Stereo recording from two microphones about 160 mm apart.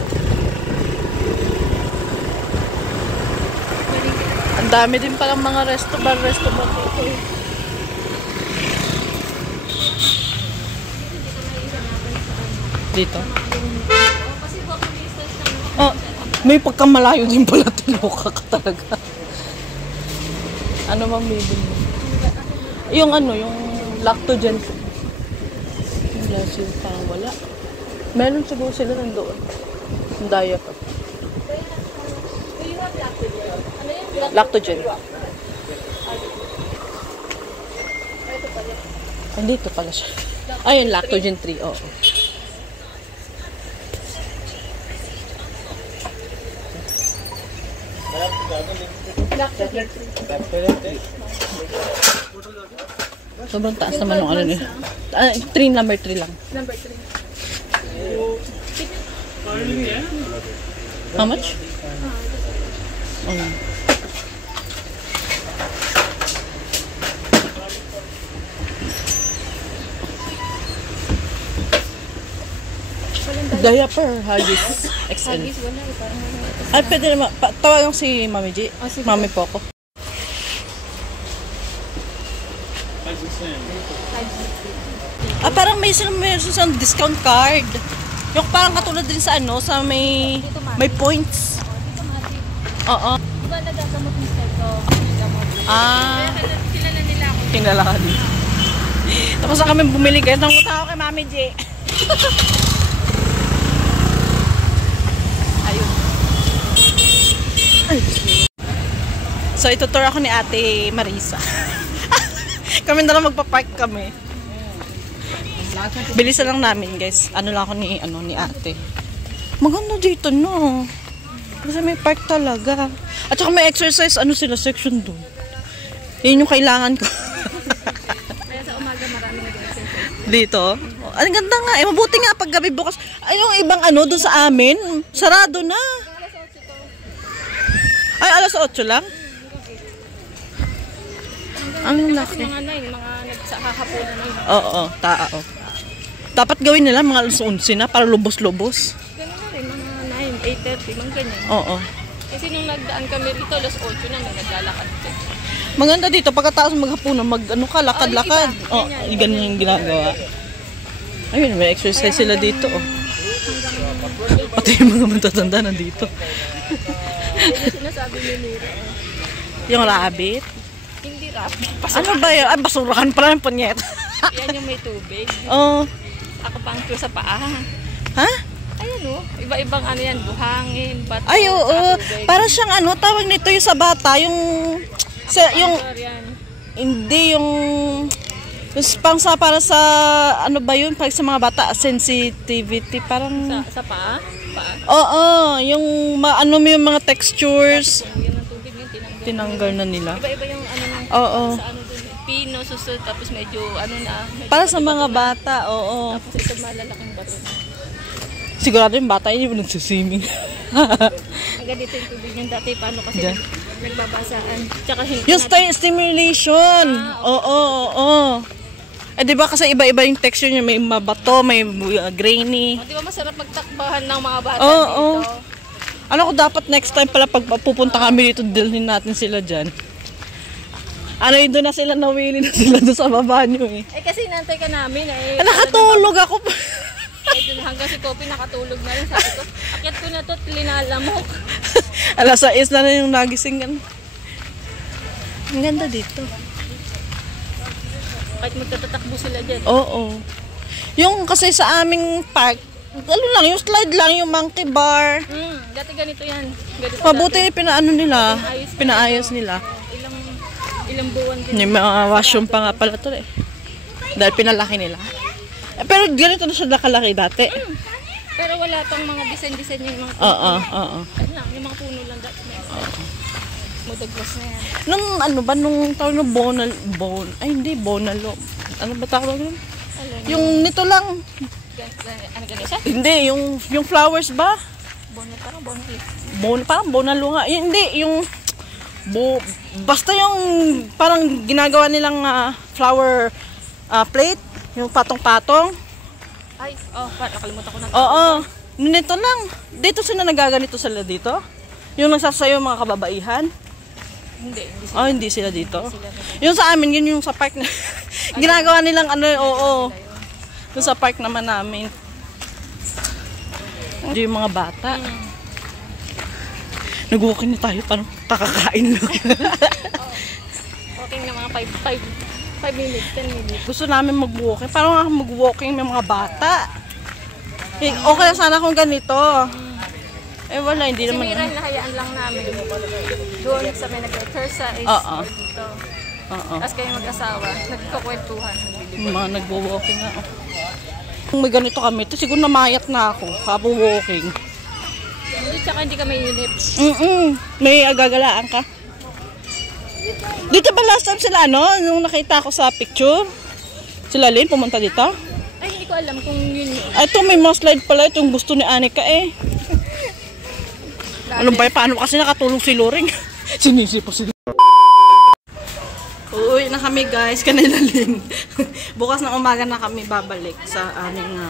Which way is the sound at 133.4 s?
55° right (ahead or behind).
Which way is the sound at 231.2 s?
30° right (ahead or behind).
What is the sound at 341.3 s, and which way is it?
Speech, 25° right (ahead or behind).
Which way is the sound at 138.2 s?
35° right (ahead or behind).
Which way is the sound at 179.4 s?
60° right (ahead or behind).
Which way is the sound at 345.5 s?
80° right.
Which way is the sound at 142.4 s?
90° right.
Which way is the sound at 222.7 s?
50° right (ahead or behind).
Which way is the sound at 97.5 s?
10° right (ahead or behind).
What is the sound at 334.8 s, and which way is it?
Speech, centre (ahead or behind).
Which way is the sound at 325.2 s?
Centre (ahead or behind).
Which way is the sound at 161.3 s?
30° right (ahead or behind).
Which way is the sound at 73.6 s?
35° right (ahead or behind).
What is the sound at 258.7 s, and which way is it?
A woman's voice, 25° right (ahead or behind).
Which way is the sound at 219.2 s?
15° right (ahead or behind).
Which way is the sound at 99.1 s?
5° right (ahead or behind).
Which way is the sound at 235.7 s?
45° right (ahead or behind).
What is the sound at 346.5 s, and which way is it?
Speech, 40° right (ahead or behind).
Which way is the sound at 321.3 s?
55° right (ahead or behind).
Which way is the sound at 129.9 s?
20° right (ahead or behind).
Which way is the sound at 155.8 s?
25° right (ahead or behind).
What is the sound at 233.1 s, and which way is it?
Speech, 20° right (ahead or behind).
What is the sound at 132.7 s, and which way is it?
A woman's voice, 40° right (ahead or behind).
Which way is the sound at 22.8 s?
10° right (ahead or behind).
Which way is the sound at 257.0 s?
15° right (ahead or behind).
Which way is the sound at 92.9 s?
5° right (ahead or behind).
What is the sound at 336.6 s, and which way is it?
Speech, 25° right (ahead or behind).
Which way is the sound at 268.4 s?
70° right (ahead or behind).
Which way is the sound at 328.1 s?
Centre (ahead or behind).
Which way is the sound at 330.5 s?
5° right (ahead or behind).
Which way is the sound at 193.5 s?
90° right.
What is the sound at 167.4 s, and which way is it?
Speech, 30° right (ahead or behind).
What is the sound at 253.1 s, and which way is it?
Speech, 30° right (ahead or behind).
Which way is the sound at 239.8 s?
90° right.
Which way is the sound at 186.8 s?
15° right (ahead or behind).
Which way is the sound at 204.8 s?
35° right (ahead or behind).